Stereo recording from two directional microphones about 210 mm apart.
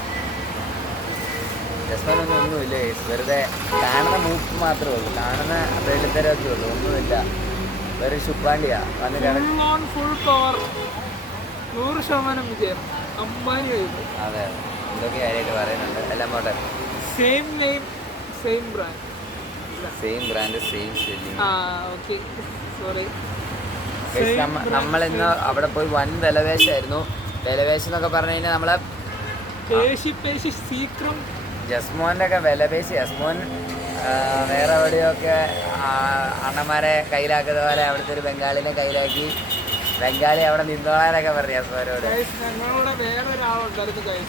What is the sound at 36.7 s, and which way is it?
Speech, 5° left (ahead or behind).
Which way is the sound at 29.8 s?
35° left (ahead or behind).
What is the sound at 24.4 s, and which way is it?
Speech, 5° left (ahead or behind).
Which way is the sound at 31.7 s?
5° left (ahead or behind).